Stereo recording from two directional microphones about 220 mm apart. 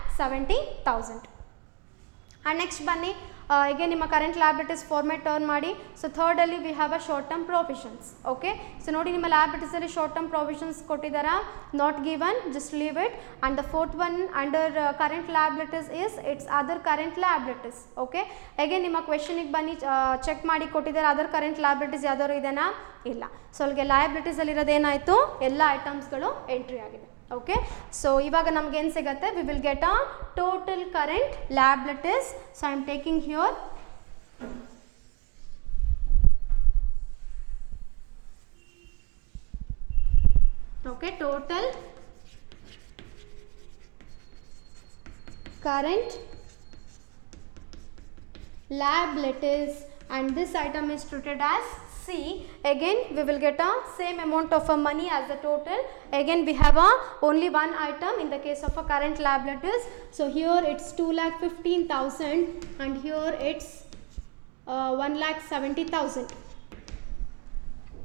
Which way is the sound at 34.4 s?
20° right (ahead or behind).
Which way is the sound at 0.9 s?
20° right (ahead or behind).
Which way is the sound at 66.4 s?
15° right (ahead or behind).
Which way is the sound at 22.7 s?
20° right (ahead or behind).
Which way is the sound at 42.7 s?
10° right (ahead or behind).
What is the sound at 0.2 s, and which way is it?
A woman's voice, 15° right (ahead or behind).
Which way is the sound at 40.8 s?
15° right (ahead or behind).